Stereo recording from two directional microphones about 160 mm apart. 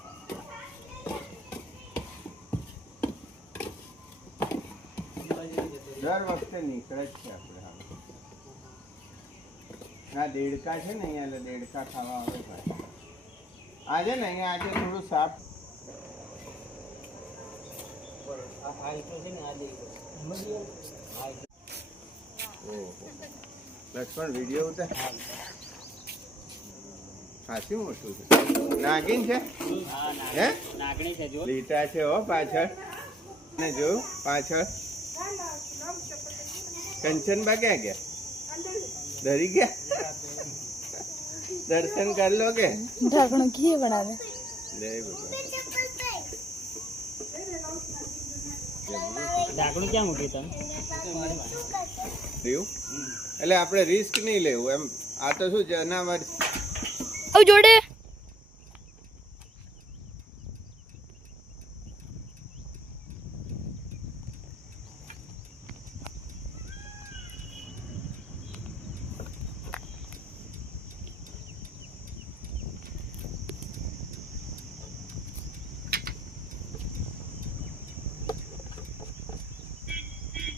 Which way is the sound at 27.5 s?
Centre (ahead or behind).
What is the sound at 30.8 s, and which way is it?
Speech, 30° left (ahead or behind).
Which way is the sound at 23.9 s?
Centre (ahead or behind).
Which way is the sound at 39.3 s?
15° left (ahead or behind).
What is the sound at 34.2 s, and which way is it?
Speech, 15° left (ahead or behind).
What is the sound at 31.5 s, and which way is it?
Speech, 10° left (ahead or behind).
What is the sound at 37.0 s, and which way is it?
Speech, 15° left (ahead or behind).